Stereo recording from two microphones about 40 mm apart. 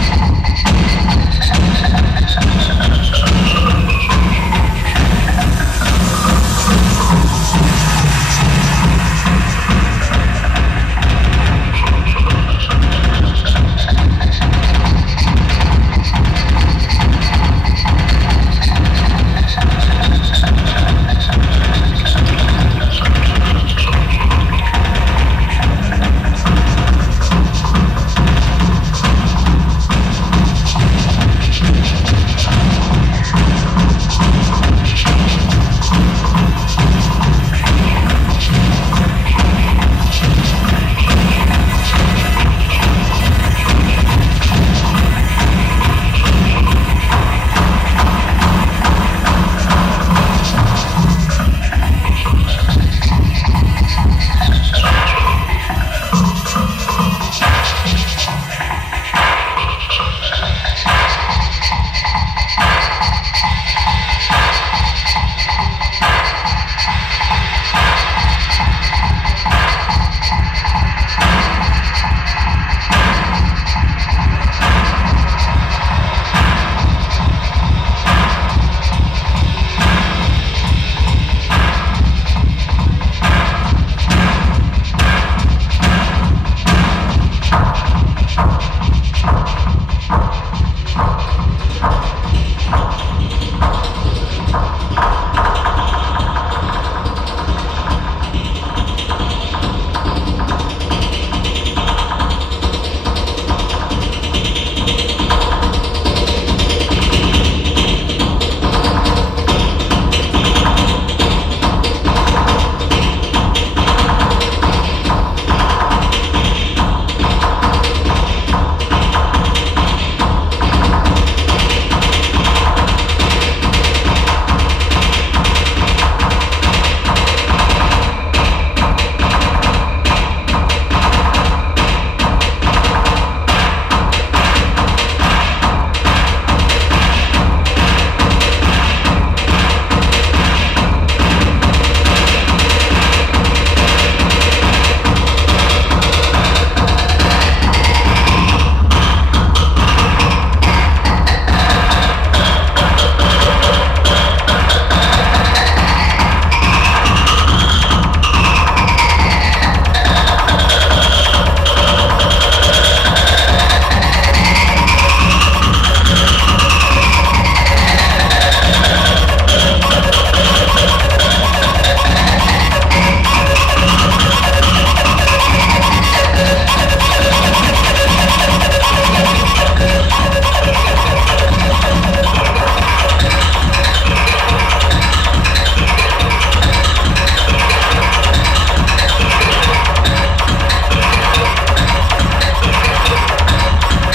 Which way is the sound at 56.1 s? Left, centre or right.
Centre.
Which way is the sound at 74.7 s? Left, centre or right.
Centre.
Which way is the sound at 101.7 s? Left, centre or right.
Centre.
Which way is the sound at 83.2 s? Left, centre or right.
Centre.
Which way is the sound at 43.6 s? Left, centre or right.
Centre.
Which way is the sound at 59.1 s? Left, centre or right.
Centre.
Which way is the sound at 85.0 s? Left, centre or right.
Centre.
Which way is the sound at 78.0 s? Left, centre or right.
Centre.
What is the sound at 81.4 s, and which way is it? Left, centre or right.
Music, centre.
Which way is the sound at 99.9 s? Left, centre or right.
Centre.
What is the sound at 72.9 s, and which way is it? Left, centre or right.
Music, centre.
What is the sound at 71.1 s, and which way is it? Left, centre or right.
Music, centre.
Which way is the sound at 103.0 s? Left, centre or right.
Centre.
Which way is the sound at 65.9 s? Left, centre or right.
Centre.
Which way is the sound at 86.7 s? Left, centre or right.
Centre.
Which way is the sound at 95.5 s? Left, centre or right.
Centre.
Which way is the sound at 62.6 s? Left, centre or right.
Centre.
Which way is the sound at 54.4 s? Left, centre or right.
Centre.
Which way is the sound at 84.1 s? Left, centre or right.
Centre.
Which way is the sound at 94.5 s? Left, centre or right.
Centre.